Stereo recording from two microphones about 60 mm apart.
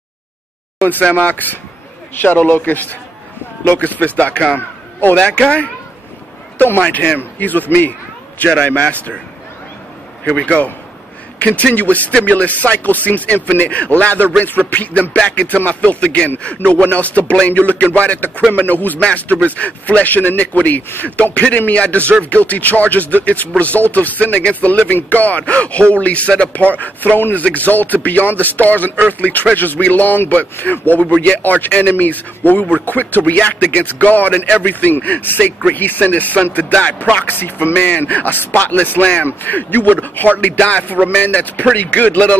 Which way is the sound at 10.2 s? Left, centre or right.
Left.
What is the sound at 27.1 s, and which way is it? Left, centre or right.
A man's voice, left.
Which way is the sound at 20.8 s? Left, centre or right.
Left.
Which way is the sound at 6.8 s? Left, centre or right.
Left.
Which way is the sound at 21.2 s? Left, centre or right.
Left.